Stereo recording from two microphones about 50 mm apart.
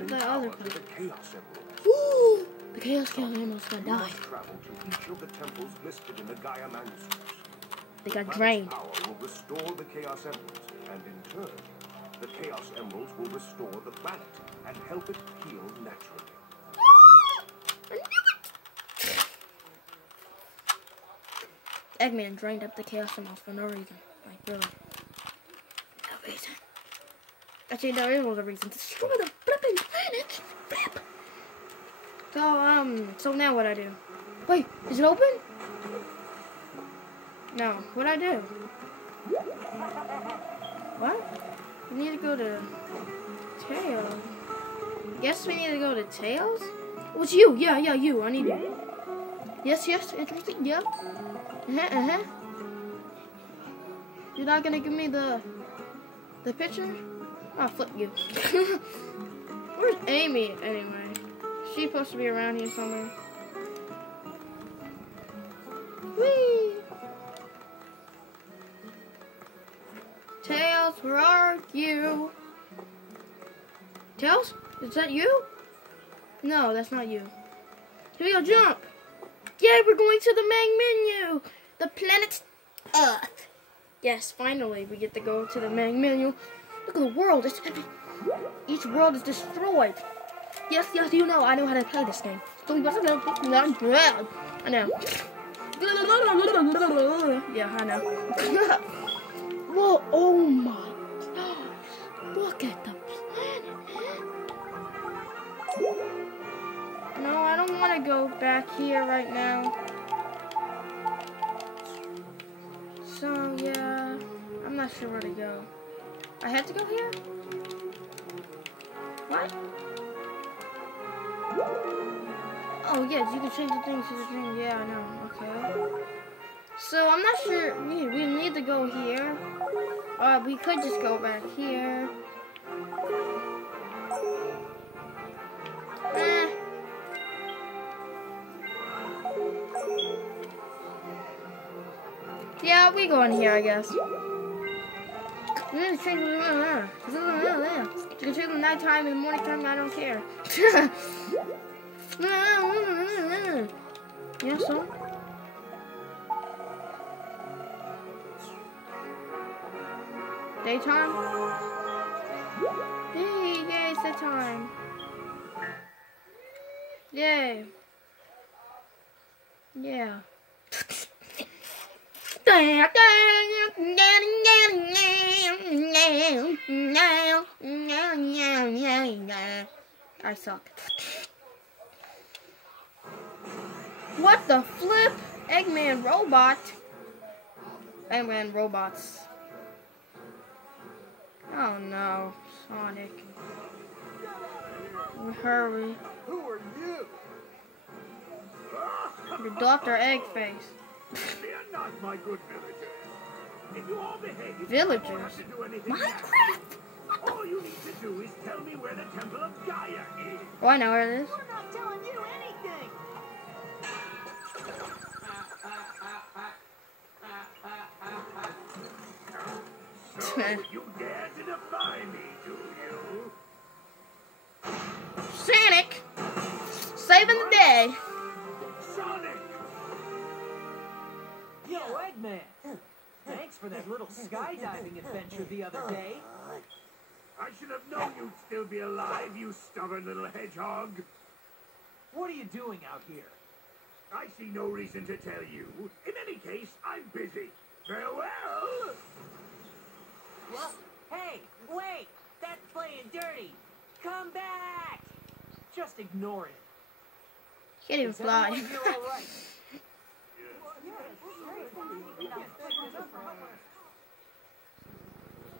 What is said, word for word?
The other Ooh! The Chaos King almost got died. They got drained. Will restore the Chaos Emeralds, and in turn, the Chaos Emeralds will restore the planet and help it heal naturally. Eggman drained up the Chaos Emeralds for no reason. Like, really. No reason. Actually, there is a reason. Destroy the flipping planet! Flip! So, um, so now what I do? Wait, is it open? No, what I do? What? We need to go to Tails. Yes, we need to go to Tails? Oh, it's you! Yeah, yeah, you. I need you. Yes, yes, interesting, yeah. Uh-huh, uh-huh. You're not gonna give me the the picture? I'll flip you. Where's Amy anyway? She's supposed to be around here somewhere. Whee! Tails, where are you? Tails? Is that you? No, that's not you. Here we go, jump! Yeah, we're going to the main menu! The planet Earth. Yes, finally we get to go to the main menu. Look at the world. It's epic. Each world is destroyed. Yes, yes, you know. I know how to play this game. I know. Yeah, I know. Whoa, oh my gosh. Look at the planet. No, I don't want to go back here right now. So, yeah, I'm not sure where to go. I have to go here? What? Oh, yes, you can change the things to the dream. Yeah, I know. Okay. So, I'm not sure. We, we need to go here. Uh, we could just go back here. Eh. Yeah, we go in here, I guess. We need to change the room. You can change the nighttime and morning time, I don't care. Yeah, so. Daytime? Hey, yay, it's daytime. Yay. Yeah. I suck. What the flip? Eggman robot? Eggman robots. Oh no, Sonic. Hurry. Who are you? You're Doctor Eggface. They're not my good villagers. If you all behave, villagers? Minecraft? All you need to do is tell me where the Temple of Gaia is. Oh, I know where it is. We're not telling you anything. So you dare to defy me, do you? Sonic! Saving the day! Sonic! Yo, Eggman! Thanks for that little skydiving adventure the other day. I should have known you'd still be alive, you stubborn little hedgehog. What are you doing out here? I see no reason to tell you. In any case, I'm busy. Farewell! What? Hey, wait! That's playing dirty! Come back! Just ignore it. Can't even fly. You're all right.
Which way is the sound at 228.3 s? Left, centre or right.
Right.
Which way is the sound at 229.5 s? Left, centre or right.
Right.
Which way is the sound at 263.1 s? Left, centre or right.
Right.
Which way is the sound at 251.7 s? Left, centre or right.
Right.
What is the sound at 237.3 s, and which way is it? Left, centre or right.
A man's voice, right.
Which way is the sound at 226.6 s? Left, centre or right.
Centre.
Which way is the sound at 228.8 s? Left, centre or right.
Right.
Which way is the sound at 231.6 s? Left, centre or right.
Right.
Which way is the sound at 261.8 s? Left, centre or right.
Right.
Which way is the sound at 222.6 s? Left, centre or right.
Right.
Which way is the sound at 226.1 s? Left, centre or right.
Right.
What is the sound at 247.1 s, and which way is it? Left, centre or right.
Speech, right.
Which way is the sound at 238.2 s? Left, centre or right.
Right.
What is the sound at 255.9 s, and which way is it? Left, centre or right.
Speech, right.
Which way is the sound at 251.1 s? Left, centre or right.
Right.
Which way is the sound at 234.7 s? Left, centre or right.
Right.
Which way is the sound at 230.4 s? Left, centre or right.
Right.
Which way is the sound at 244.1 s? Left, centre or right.
Right.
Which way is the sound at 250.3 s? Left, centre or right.
Right.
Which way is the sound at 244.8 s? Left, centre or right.
Right.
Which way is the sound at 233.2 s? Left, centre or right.
Right.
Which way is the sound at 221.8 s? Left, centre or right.
Right.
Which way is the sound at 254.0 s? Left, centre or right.
Right.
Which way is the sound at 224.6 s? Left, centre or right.
Right.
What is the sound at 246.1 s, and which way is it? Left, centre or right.
Speech, right.